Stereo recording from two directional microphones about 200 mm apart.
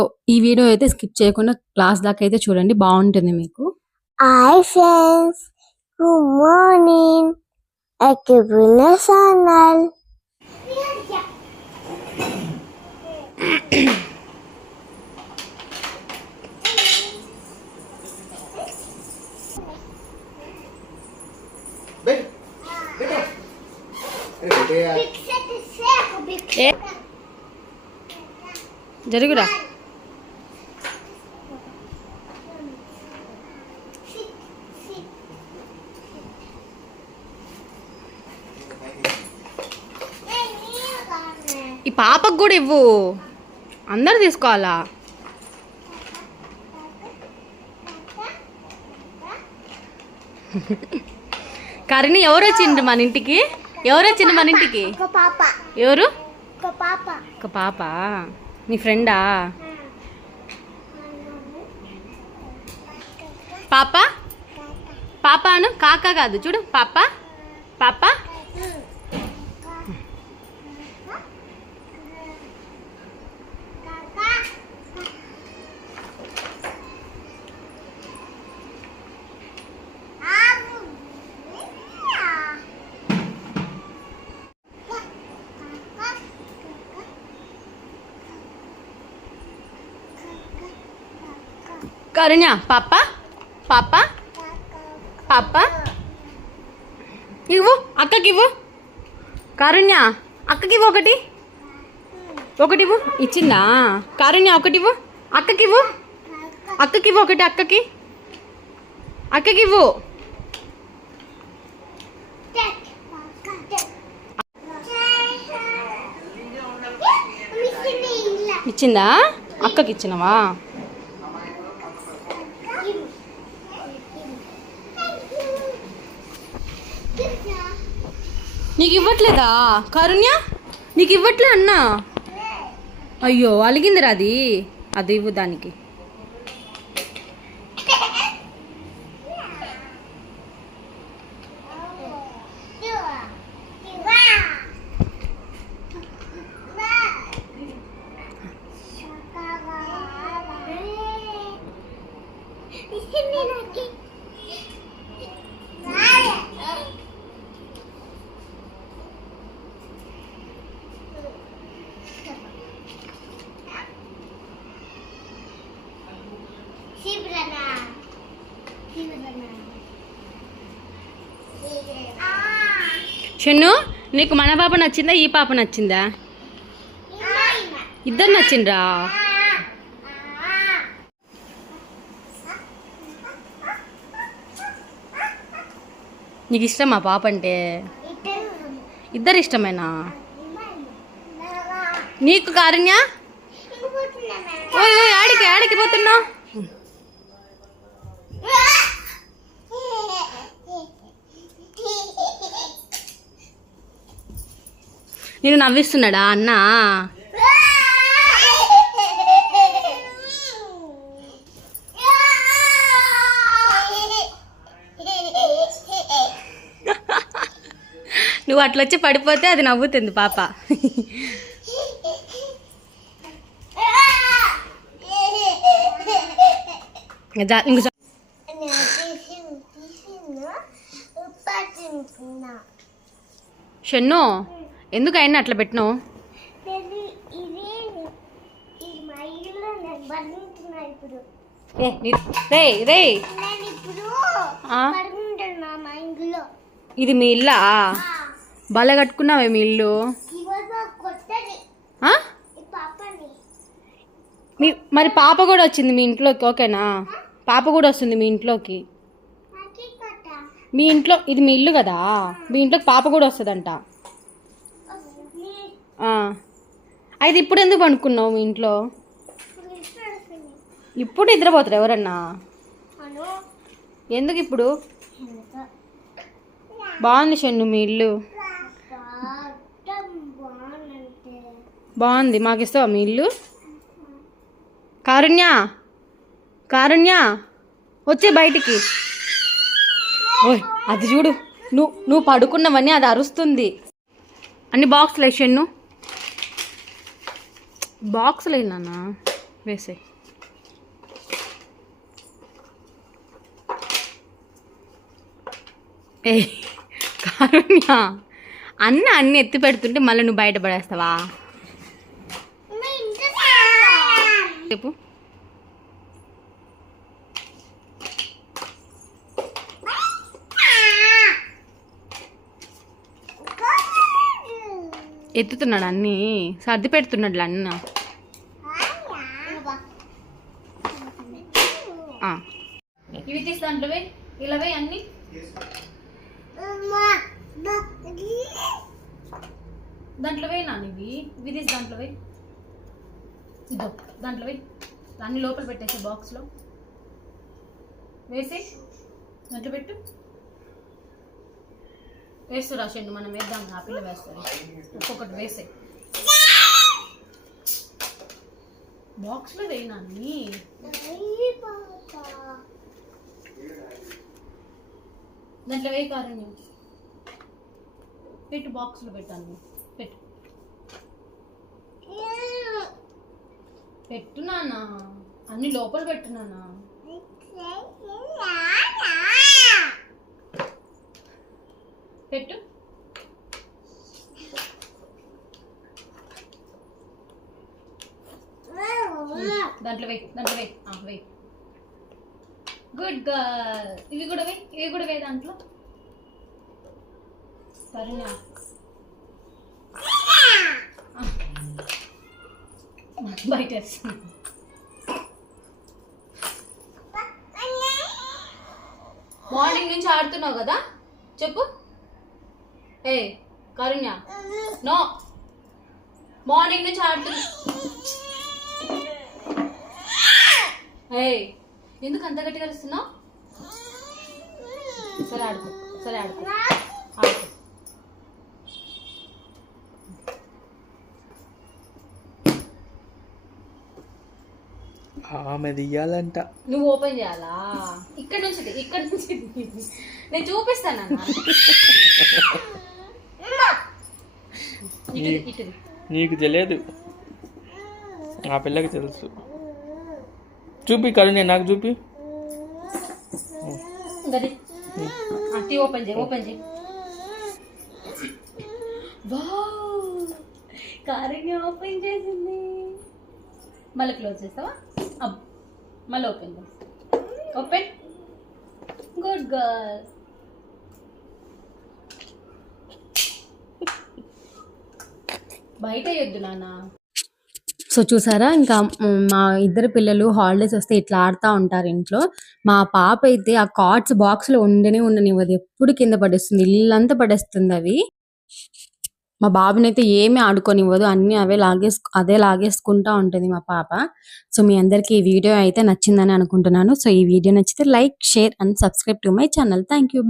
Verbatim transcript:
ఈ వీడియో అయితే స్కిప్ చేయకుండా క్లాస్ దాకా అయితే చూడండి, బాగుంటుంది మీకు. Hi friends, good morning. అకిబుల్లా channel. జరుగురా ఈ పాపకు కూడా ఇవ్వు, అందరు తీసుకోవాలా? కరణి ఎవరు వచ్చిండ్రు మన ఇంటికి? ఎవరు వచ్చిండ్రు మన ఇంటికి? ఎవరు? ఒక పాప. నీ ఫ్రెండా? పాప పాప అను, కాకా కాదు, చూడు. పాప పాప. కరుణ్య పాప పాప పాప. ఇవ్వు అక్కకి, ఇవ్వు. కారుణ్య అక్కకి ఇవ్వు, ఒకటి ఒకటి ఇవ్వు. ఇచ్చిందా? కారుణ్య ఒకటి ఇవ్వు, అక్కకి ఇవ్వు. అక్కకి ఇవ్వు ఒకటి, అక్కకి అక్కకి ఇవ్వు. ఇచ్చిందా? అక్కకి ఇచ్చినవా? నీకు ఇవ్వట్లేదా కారుణ్య? నీకు ఇవ్వట్లే అన్నా? అయ్యో అలిగిందిరా అది. అది ఇవ్వు దానికి. షన్ను, నీకు మన పాప నచ్చిందా, ఈ పాప నచ్చిందా? ఇద్దరు నచ్చిండ్రా? నీకు ఇష్టమా పాప అంటే? ఇద్దరు ఇష్టమేనా నీకు? కారుణ్య ఆడికి ఆడికి పోతున్నావు? నేను నవ్విస్తున్నాడా అన్నా? నువ్వు అట్లా వచ్చి పడిపోతే అది నవ్వుతుంది పాప. షన్ను, ఎందుకు అయినా అట్లా పెట్టినావు? ఇది మీ ఇల్లా? బాగా కట్టుకున్నావే మీ ఇల్లు? మీ మరి పాప కూడా వచ్చింది మీ ఇంట్లోకి, ఓకేనా? పాప కూడా వస్తుంది మీ ఇంట్లోకి. మీ ఇంట్లో ఇది మీ ఇల్లు కదా, మీ ఇంట్లోకి పాప కూడా వస్తుందంట. అయితే ఇప్పుడు ఎందుకు అనుకున్నావు మీ ఇంట్లో? ఇప్పుడు నిద్రపోతారు ఎవరన్నా? ఎందుకు ఇప్పుడు? బాగుంది షన్ను మీ ఇల్లు, బాగుంది. మాకు ఇస్తావా మీ ఇల్లు? కారుణ్య కారుణ్య వచ్చే బయటికి. ఓయ్ అది చూడు, నువ్వు నువ్వు పడుకున్నవన్నీ అది అరుస్తుంది. అన్ని బాక్సులు వేసాను, బాక్సులు వేయనా వేసే. ఏ కారుణ్య అన్న అన్ని ఎత్తి పెడుతుంటే మళ్ళీ నువ్వు బయట పడేస్తావా? చెప్పు. ఎత్తుతున్నాడు అన్నీ, సర్ది పెడుతున్నాడు అన్న. ఇవి తీస్తాంట్లవే ఇలావే అన్ని. దాంట్లో వేనా ఇవి ఇవి తీసి దాంట్లో వే, ఇదో దాంట్లో వే, అన్ని లోపల పెట్టేసి బాక్స్లో వేసి దాంట్లో పెట్టు. వేస్తూ రాసేయండి, మనం వేద్దాం. ఆ పిల్ల వేస్తుంది, ఒక్కొక్కటి వేసే బాక్స్లో వేయనా. దాంట్లో వేయి కారణి పెట్టు, బాక్స్లో పెట్టాను. పెట్టు పెట్టున్నానా, అన్ని లోపల పెట్టున్నానా. పెట్టు. దాంట్లో వెయ్యి, దాంట్లో వెయ్యి, వెయ్యి. Good girl. ఇవి కూడా వెయ్యి, ఇవి కూడా వెయ్యి దాంట్లో. సరేనా? బయట మార్నింగ్ నుంచి ఆడుతున్నావు కదా, చెప్పు. ఏ కారుణ్య నో, మార్నింగ్ నుంచి ఆడుతున్నా. ఏ ఎందుకు అంత గట్టిగా అరుస్తున్నావు? సరే ఆడుకో, సరే ఆడుకో, ఆడుకో. ఆమె తీయాలంట, నువ్వు ఓపెన్ చేయాలా? ఇక్కడ నుంచి, ఇక్కడ నుంచి నేను చూపిస్తాను. నీకు తెలియదు, ఆ పిల్లకి తెలుసు. చూపి కరుణే, నాకు చూపి. ఓపెన్ చేయి, ఓపెన్ చేయి. కారుణ్య ఓపెన్ చేసింది. మళ్ళీ క్లోజ్ చేస్తావా? మళ్ళీ ఓపెన్ చేస్తా. ఓపెన్. Good girl. బయట వద్దు నాన్న. సో చూసారా, ఇంకా మా ఇద్దరు పిల్లలు హాలిడేస్ వస్తే ఇట్లా ఆడుతూ ఉంటారు ఇంట్లో. మా పాప అయితే ఆ కార్డ్స్ బాక్స్లో ఉండనే ఉండనివ్వదు, ఎప్పుడు కింద పడేస్తుంది, ఇల్లంతా పడేస్తుంది అవి. మా బాబునైతే ఏమీ ఆడుకోనివ్వదు, అన్ని అవే లాగేసు అదే లాగేసుకుంటా ఉంటుంది మా పాప. సో మీ అందరికీ ఈ వీడియో అయితే నచ్చిందని అనుకుంటున్నాను. సో ఈ వీడియో నచ్చితే like, share and subscribe to my channel. Thank you.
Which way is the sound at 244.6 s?
Centre (ahead or behind).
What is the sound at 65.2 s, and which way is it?
A woman's voice, 5° right (ahead or behind).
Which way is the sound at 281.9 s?
20° left (ahead or behind).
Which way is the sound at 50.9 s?
Centre (ahead or behind).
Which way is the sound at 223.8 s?
5° right (ahead or behind).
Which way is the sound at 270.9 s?
10° left (ahead or behind).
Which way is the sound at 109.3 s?
5° left (ahead or behind).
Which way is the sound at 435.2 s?
15° left (ahead or behind).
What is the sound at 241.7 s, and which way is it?
A woman's voice, 15° left (ahead or behind).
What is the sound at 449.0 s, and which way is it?
Speech, 10° left (ahead or behind).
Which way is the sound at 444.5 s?
15° left (ahead or behind).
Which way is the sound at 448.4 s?
30° left (ahead or behind).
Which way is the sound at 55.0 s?
35° right (ahead or behind).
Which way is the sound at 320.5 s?
10° left (ahead or behind).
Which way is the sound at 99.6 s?
10° left (ahead or behind).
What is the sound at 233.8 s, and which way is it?
A woman's voice, 5° right (ahead or behind).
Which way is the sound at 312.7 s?
20° left (ahead or behind).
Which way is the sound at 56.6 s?
10° left (ahead or behind).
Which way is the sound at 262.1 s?
20° left (ahead or behind).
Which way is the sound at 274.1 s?
5° left (ahead or behind).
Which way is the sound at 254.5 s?
10° left (ahead or behind).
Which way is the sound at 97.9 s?
30° left (ahead or behind).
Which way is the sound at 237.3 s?
10° left (ahead or behind).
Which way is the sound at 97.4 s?
10° left (ahead or behind).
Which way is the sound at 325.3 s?
Centre (ahead or behind).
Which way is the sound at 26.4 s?
Centre (ahead or behind).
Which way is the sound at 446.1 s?
25° left (ahead or behind).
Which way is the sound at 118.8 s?
Centre (ahead or behind).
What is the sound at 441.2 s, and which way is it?
Speech, 5° left (ahead or behind).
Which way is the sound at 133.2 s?
15° right (ahead or behind).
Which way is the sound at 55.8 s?
Centre (ahead or behind).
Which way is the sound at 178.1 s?
10° right (ahead or behind).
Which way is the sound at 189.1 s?
Centre (ahead or behind).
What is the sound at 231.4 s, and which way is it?
Child singing, centre (ahead or behind).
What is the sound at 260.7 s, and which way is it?
A woman's voice, 25° left (ahead or behind).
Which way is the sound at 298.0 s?
15° left (ahead or behind).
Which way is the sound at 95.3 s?
10° right (ahead or behind).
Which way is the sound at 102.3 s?
10° left (ahead or behind).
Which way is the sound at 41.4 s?
Centre (ahead or behind).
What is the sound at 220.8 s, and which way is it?
A woman's voice, 5° left (ahead or behind).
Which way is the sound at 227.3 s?
Centre (ahead or behind).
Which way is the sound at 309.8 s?
Centre (ahead or behind).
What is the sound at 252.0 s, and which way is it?
Speech, 20° left (ahead or behind).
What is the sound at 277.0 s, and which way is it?
Speech, centre (ahead or behind).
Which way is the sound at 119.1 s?
Centre (ahead or behind).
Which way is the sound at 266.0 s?
10° left (ahead or behind).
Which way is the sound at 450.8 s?
15° left (ahead or behind).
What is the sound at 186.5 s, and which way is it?
A woman's voice, centre (ahead or behind).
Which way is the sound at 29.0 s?
5° right (ahead or behind).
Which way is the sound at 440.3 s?
15° right (ahead or behind).